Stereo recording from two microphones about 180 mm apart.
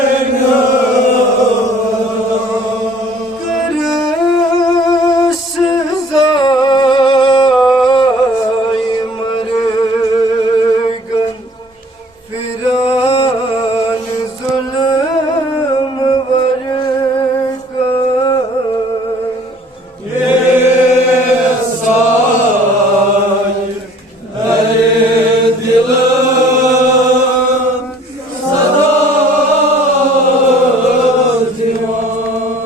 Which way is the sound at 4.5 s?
20° left (ahead or behind).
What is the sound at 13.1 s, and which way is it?
Music, 30° left (ahead or behind).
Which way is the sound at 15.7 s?
20° left (ahead or behind).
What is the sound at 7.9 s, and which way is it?
Music, 25° left (ahead or behind).